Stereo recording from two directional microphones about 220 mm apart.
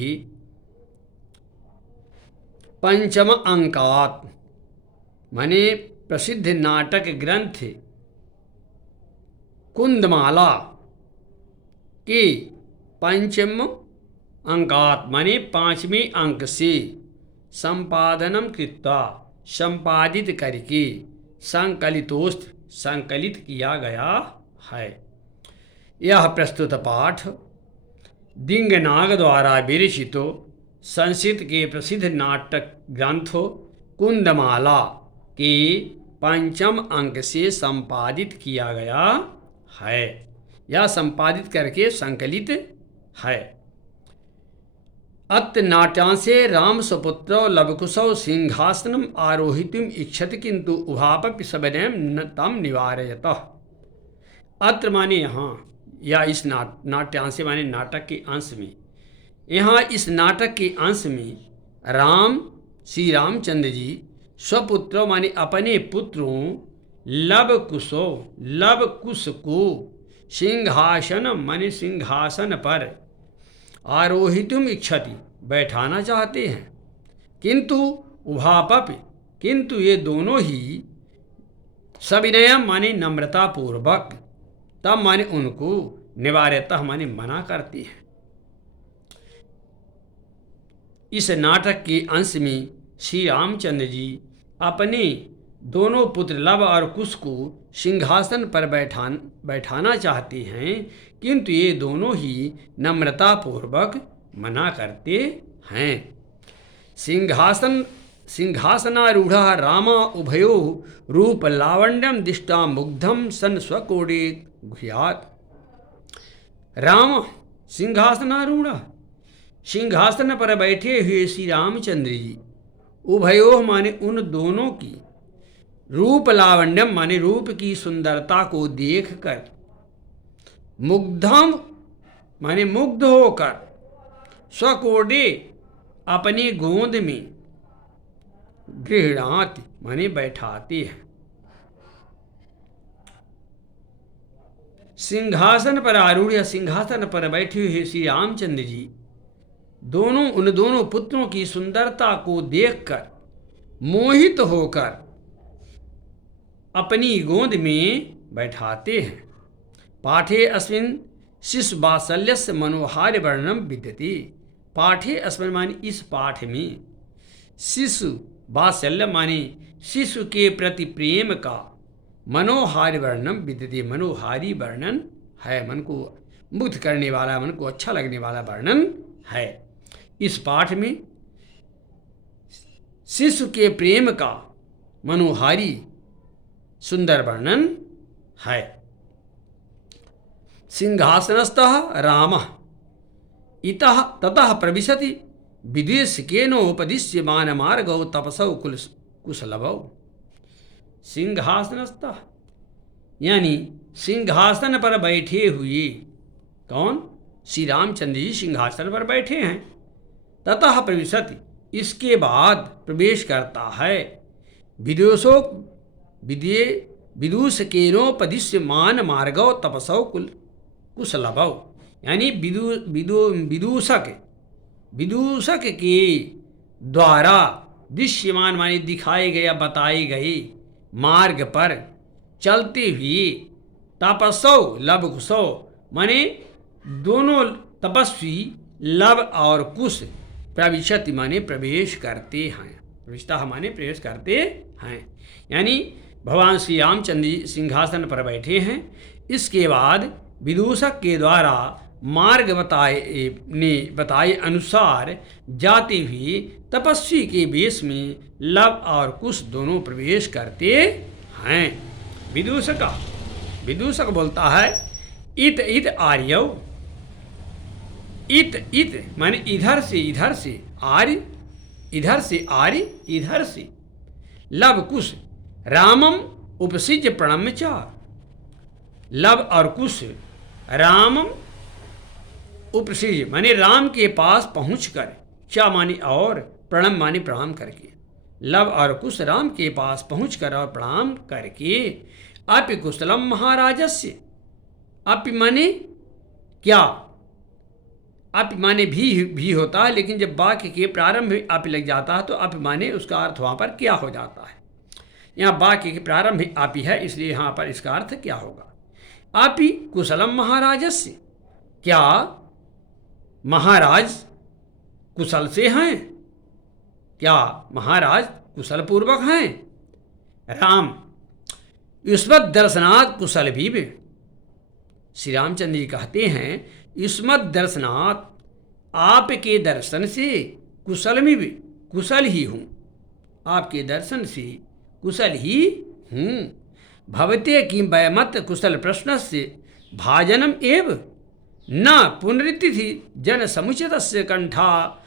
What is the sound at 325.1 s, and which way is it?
A man's voice, 50° right (ahead or behind).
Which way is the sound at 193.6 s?
50° right (ahead or behind).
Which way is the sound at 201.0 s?
55° right (ahead or behind).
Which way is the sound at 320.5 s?
55° right (ahead or behind).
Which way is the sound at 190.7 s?
50° right (ahead or behind).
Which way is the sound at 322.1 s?
50° right (ahead or behind).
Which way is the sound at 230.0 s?
55° right (ahead or behind).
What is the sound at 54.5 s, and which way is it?
A man's voice, 50° right (ahead or behind).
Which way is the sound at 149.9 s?
55° right (ahead or behind).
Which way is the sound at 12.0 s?
50° right (ahead or behind).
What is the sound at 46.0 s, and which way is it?
Speech, 50° right (ahead or behind).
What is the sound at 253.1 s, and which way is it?
A man's voice, 50° right (ahead or behind).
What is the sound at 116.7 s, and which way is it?
A man's voice, 50° right (ahead or behind).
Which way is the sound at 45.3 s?
50° right (ahead or behind).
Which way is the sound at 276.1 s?
50° right (ahead or behind).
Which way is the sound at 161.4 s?
50° right (ahead or behind).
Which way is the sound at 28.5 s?
55° right (ahead or behind).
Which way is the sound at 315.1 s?
55° right (ahead or behind).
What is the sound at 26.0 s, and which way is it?
Speech, 50° right (ahead or behind).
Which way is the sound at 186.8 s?
50° right (ahead or behind).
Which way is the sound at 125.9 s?
50° right (ahead or behind).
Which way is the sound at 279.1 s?
50° right (ahead or behind).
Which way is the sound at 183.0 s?
55° right (ahead or behind).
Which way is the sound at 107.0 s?
50° right (ahead or behind).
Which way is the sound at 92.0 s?
55° right (ahead or behind).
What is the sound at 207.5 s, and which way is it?
Speech, 55° right (ahead or behind).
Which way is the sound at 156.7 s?
55° right (ahead or behind).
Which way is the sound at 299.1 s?
50° right (ahead or behind).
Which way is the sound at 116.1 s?
50° right (ahead or behind).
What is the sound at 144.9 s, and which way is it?
Speech, 55° right (ahead or behind).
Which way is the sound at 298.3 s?
50° right (ahead or behind).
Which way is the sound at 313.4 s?
55° right (ahead or behind).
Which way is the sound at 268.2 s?
55° right (ahead or behind).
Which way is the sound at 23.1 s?
55° right (ahead or behind).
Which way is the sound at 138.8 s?
50° right (ahead or behind).